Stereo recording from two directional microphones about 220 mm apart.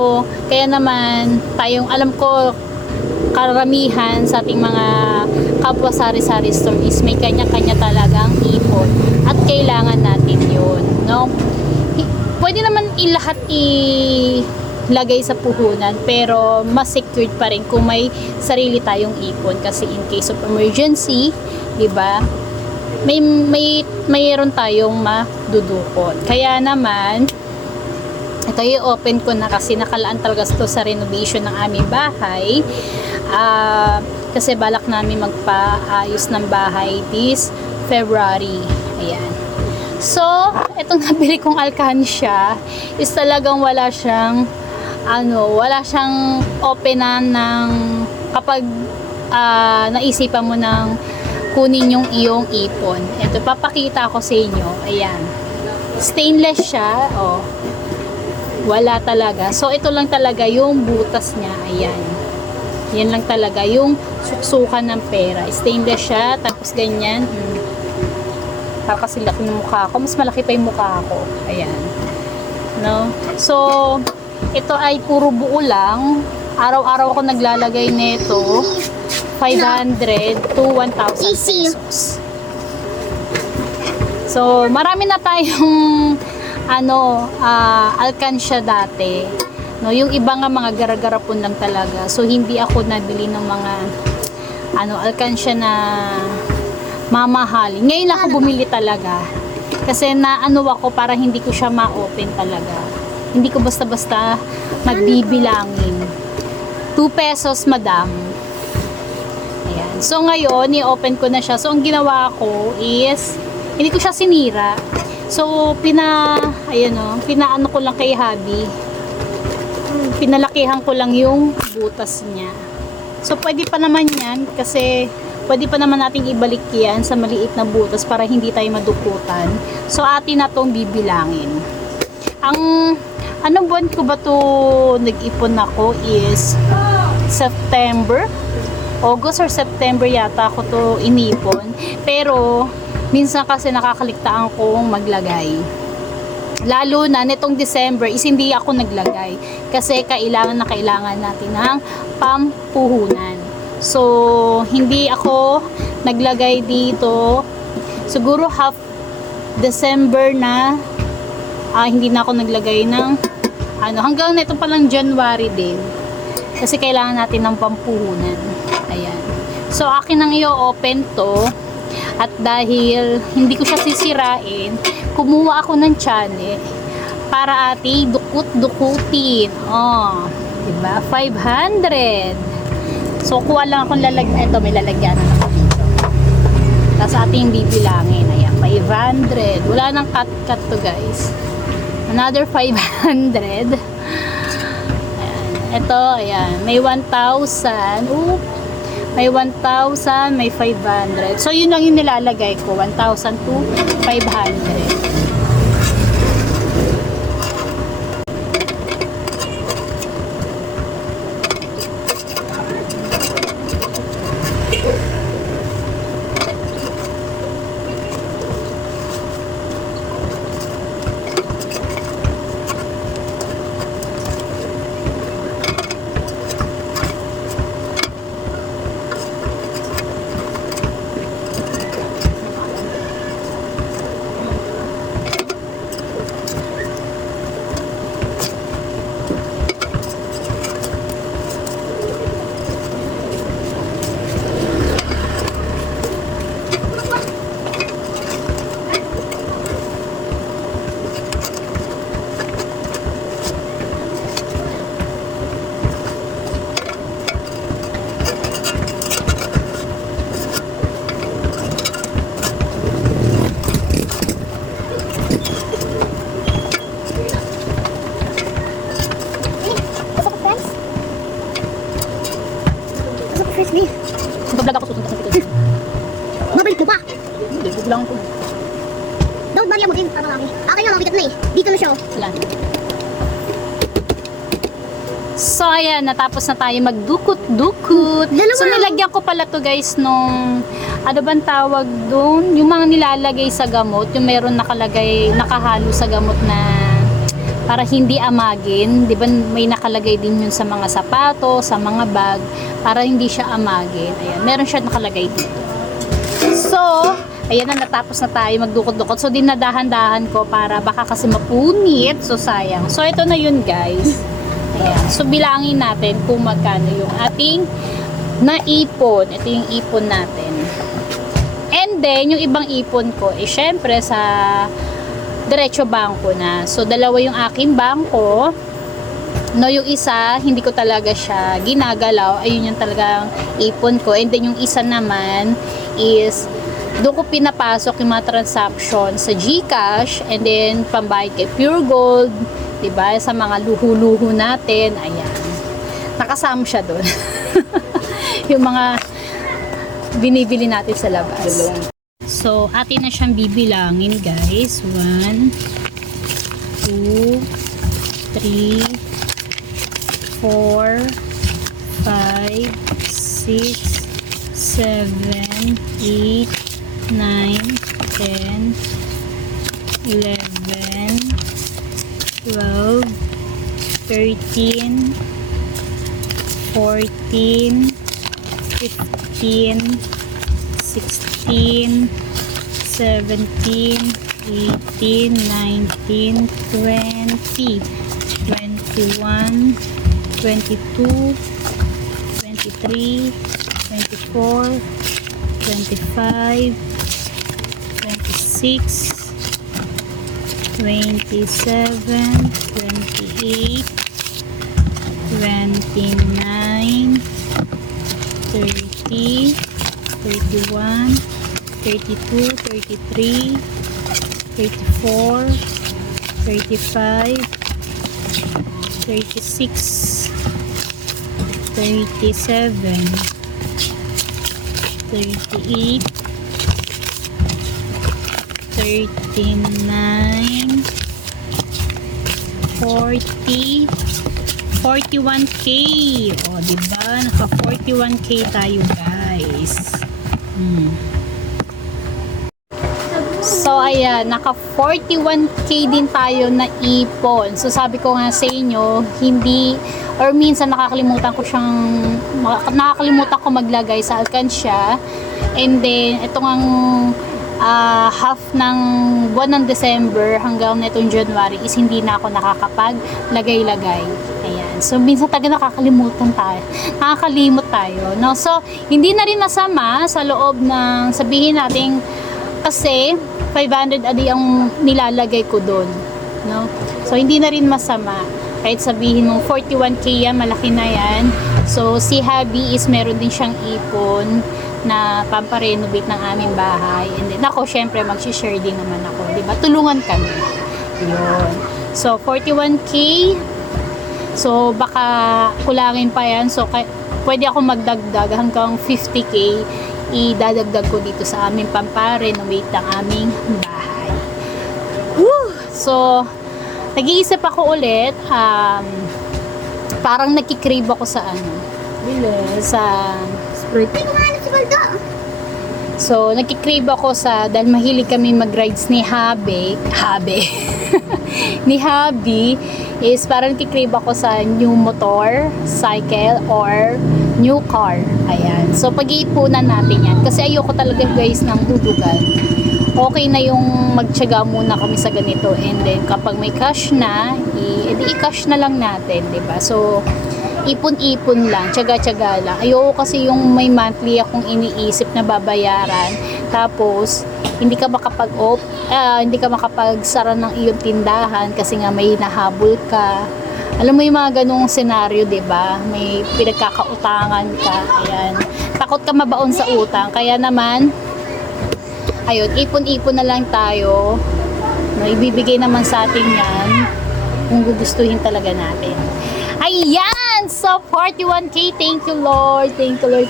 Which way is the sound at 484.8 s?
Centre (ahead or behind).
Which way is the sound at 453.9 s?
Centre (ahead or behind).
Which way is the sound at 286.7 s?
5° left (ahead or behind).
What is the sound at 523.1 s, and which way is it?
A woman's voice, 5° right (ahead or behind).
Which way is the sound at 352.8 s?
30° right (ahead or behind).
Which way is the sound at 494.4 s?
Centre (ahead or behind).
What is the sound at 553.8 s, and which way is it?
Speech, centre (ahead or behind).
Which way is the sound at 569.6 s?
Centre (ahead or behind).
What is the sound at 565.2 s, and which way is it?
Speech, centre (ahead or behind).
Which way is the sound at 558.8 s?
Centre (ahead or behind).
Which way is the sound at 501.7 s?
Centre (ahead or behind).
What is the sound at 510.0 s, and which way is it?
A woman's voice, centre (ahead or behind).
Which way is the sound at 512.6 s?
Centre (ahead or behind).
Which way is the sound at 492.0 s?
Centre (ahead or behind).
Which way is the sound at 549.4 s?
Centre (ahead or behind).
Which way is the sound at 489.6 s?
Centre (ahead or behind).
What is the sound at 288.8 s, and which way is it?
A woman's voice, centre (ahead or behind).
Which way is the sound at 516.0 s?
5° right (ahead or behind).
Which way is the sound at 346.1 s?
Centre (ahead or behind).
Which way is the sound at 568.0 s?
Centre (ahead or behind).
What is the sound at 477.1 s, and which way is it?
Speech, centre (ahead or behind).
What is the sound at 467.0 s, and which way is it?
Speech, centre (ahead or behind).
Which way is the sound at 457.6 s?
Centre (ahead or behind).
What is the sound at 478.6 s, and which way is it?
Speech, centre (ahead or behind).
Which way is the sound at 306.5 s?
5° left (ahead or behind).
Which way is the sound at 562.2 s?
Centre (ahead or behind).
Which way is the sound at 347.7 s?
Centre (ahead or behind).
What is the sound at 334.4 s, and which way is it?
Speech, centre (ahead or behind).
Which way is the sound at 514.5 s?
50° right (ahead or behind).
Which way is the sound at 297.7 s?
5° left (ahead or behind).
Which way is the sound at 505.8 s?
Centre (ahead or behind).